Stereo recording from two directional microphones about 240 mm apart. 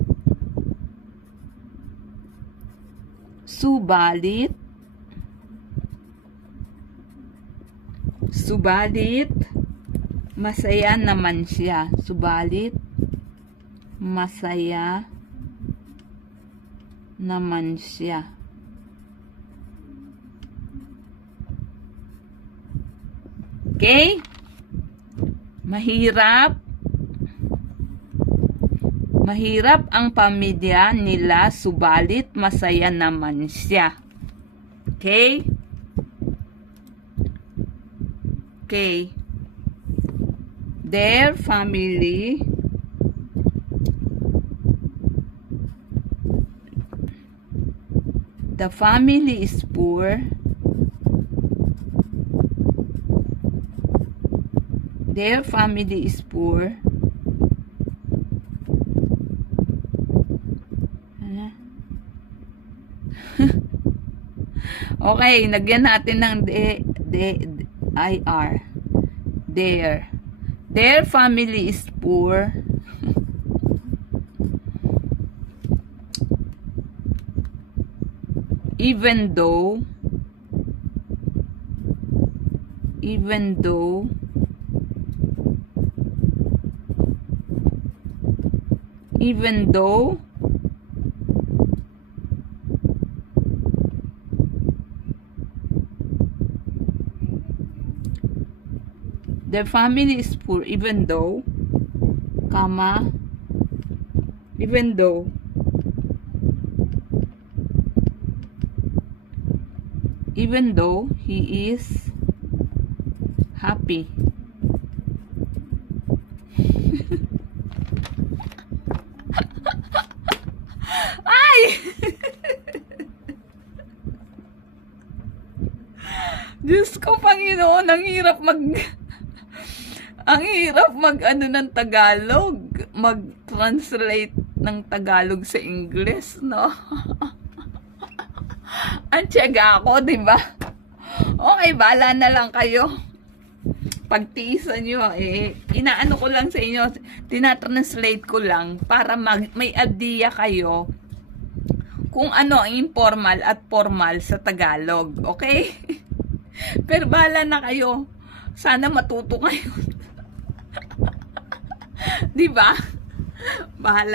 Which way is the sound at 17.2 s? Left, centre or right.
Right.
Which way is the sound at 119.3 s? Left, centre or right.
Right.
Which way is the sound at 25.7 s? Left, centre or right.
Right.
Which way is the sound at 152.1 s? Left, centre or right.
Right.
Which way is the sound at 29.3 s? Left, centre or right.
Right.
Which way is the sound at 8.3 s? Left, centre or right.
Right.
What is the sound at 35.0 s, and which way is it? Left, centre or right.
Speech, right.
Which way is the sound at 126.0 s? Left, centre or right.
Right.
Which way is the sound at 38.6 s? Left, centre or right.
Right.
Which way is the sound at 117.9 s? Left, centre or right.
Centre.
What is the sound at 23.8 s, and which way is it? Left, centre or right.
A woman's voice, right.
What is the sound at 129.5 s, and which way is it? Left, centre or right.
A woman's voice, right.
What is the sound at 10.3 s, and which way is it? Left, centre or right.
Speech, right.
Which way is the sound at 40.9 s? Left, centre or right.
Right.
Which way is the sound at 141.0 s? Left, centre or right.
Right.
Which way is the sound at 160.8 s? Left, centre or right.
Right.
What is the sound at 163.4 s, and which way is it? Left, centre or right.
Speech, right.